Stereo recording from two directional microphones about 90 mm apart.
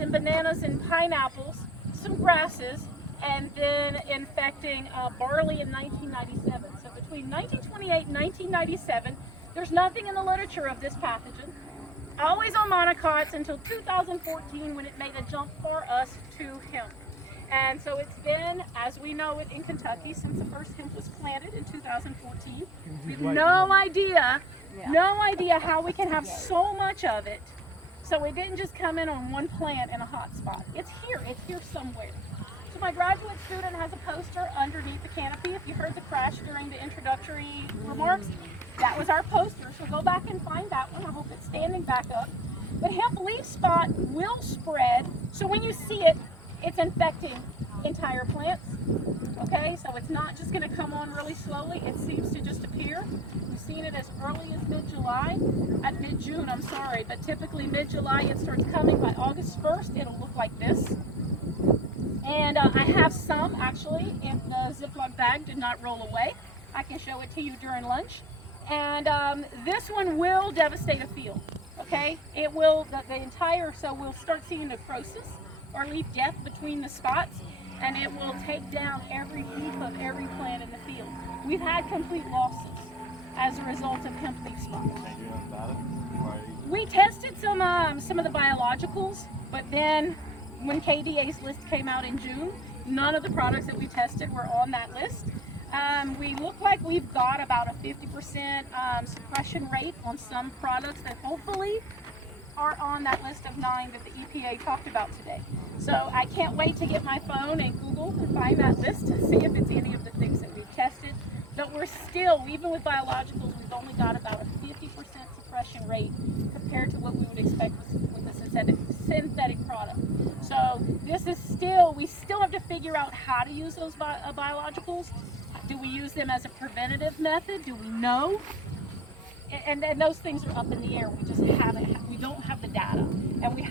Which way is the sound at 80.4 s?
55° left (ahead or behind).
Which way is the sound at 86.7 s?
55° left (ahead or behind).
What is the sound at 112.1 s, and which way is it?
A woman's voice, 55° left (ahead or behind).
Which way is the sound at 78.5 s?
45° left (ahead or behind).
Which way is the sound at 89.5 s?
45° left (ahead or behind).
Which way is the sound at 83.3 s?
50° left (ahead or behind).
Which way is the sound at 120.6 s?
45° left (ahead or behind).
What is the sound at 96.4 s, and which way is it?
Speech, 45° left (ahead or behind).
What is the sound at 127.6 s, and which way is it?
A woman's voice, 50° left (ahead or behind).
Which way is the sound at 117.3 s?
45° left (ahead or behind).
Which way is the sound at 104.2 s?
35° left (ahead or behind).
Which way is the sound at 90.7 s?
45° left (ahead or behind).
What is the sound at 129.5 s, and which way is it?
A woman's voice, 45° left (ahead or behind).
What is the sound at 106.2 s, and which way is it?
Speech, 40° left (ahead or behind).